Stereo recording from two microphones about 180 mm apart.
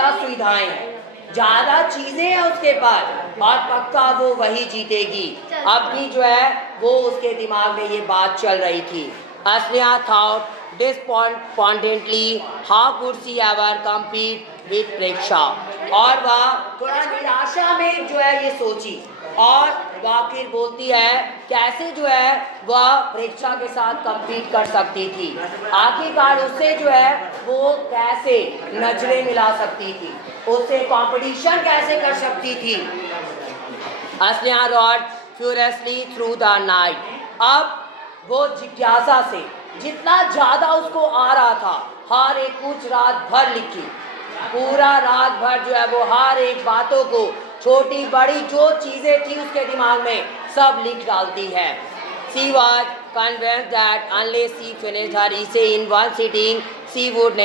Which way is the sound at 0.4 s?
35° left (ahead or behind).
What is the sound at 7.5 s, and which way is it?
A man's voice, 35° left (ahead or behind).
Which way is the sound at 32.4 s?
50° left (ahead or behind).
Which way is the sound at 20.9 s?
30° left (ahead or behind).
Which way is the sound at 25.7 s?
30° left (ahead or behind).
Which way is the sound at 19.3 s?
40° left (ahead or behind).